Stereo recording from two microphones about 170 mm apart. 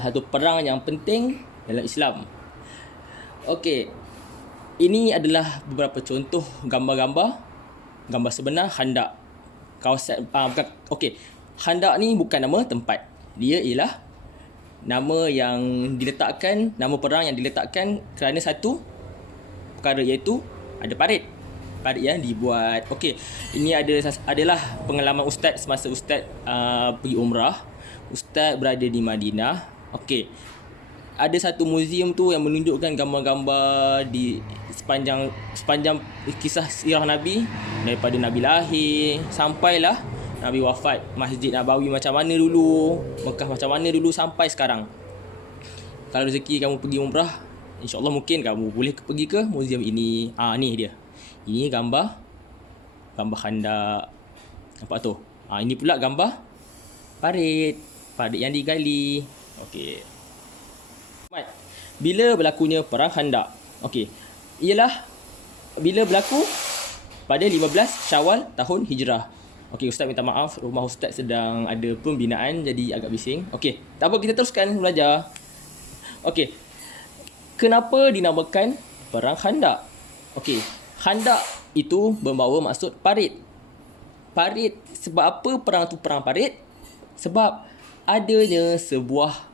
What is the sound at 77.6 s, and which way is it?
Speech, 50° left (ahead or behind).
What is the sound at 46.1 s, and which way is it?
A man's voice, 55° left (ahead or behind).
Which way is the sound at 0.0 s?
40° left (ahead or behind).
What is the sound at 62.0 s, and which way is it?
A man's voice, 50° left (ahead or behind).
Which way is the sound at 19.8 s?
55° left (ahead or behind).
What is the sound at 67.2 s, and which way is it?
Speech, 45° left (ahead or behind).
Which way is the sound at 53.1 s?
50° left (ahead or behind).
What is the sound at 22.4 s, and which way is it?
A man's voice, 60° left (ahead or behind).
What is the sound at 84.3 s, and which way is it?
Speech, 60° left (ahead or behind).